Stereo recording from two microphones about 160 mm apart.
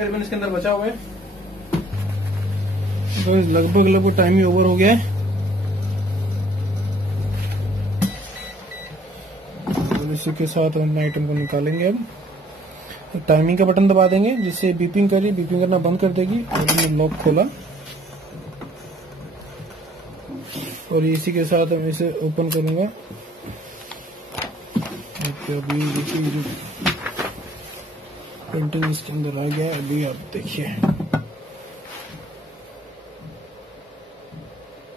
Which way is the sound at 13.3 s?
60° right (ahead or behind).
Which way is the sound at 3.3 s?
50° right (ahead or behind).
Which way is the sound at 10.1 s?
50° right (ahead or behind).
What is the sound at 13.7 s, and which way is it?
Speech, 40° right (ahead or behind).